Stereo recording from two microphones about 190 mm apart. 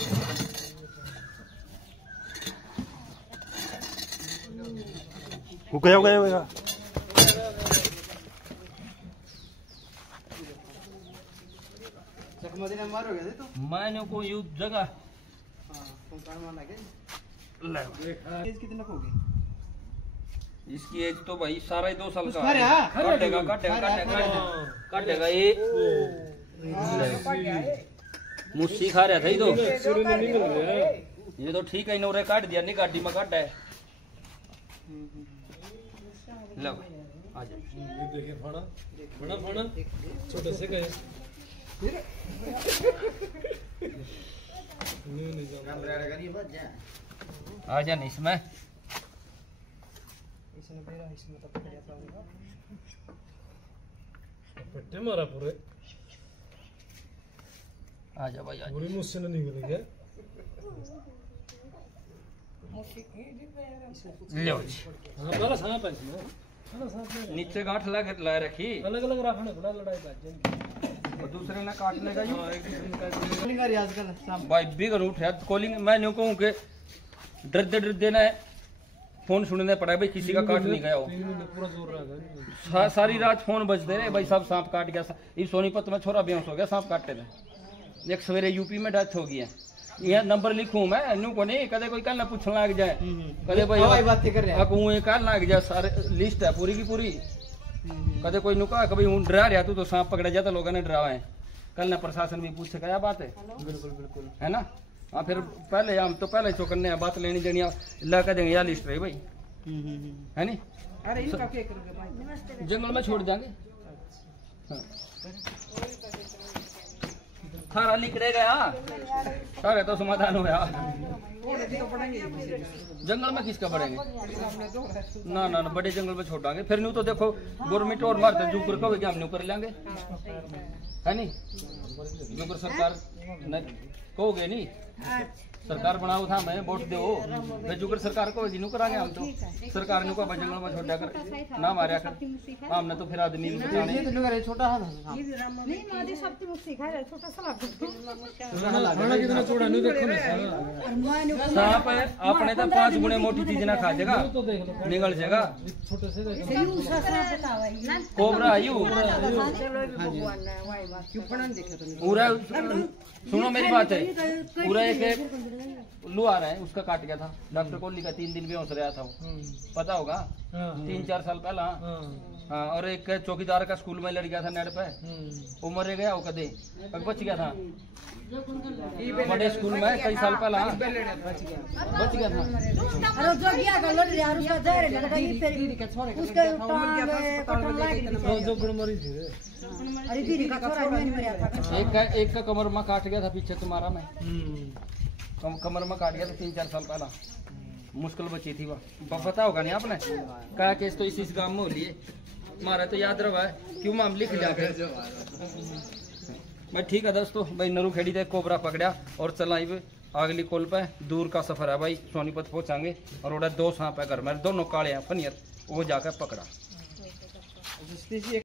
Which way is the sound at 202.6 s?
60° left (ahead or behind).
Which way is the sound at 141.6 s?
15° left (ahead or behind).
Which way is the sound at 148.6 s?
65° right (ahead or behind).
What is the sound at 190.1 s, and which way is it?
A woman's voice, 10° right (ahead or behind).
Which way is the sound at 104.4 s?
15° left (ahead or behind).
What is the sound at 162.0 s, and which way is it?
A man's voice, 10° right (ahead or behind).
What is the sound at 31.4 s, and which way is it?
A man's voice, 20° right (ahead or behind).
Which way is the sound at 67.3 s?
Centre (ahead or behind).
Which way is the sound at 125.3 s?
5° right (ahead or behind).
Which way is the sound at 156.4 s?
55° right (ahead or behind).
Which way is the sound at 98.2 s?
20° right (ahead or behind).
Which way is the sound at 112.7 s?
25° left (ahead or behind).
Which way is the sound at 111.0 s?
45° right (ahead or behind).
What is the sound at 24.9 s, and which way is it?
Speech, centre (ahead or behind).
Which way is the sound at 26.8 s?
15° left (ahead or behind).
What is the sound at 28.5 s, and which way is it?
Speech, 20° right (ahead or behind).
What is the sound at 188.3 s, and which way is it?
A man's voice, centre (ahead or behind).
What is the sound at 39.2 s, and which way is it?
Speech, 25° right (ahead or behind).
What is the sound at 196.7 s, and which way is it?
A man's voice, 5° left (ahead or behind).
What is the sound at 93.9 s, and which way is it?
Speech, 35° right (ahead or behind).